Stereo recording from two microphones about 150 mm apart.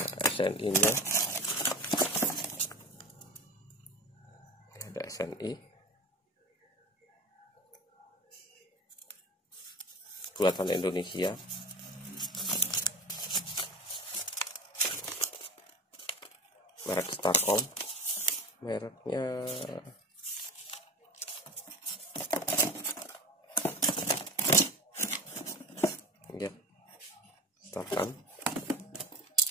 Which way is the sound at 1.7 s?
Centre (ahead or behind).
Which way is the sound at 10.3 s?
30° left (ahead or behind).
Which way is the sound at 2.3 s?
30° left (ahead or behind).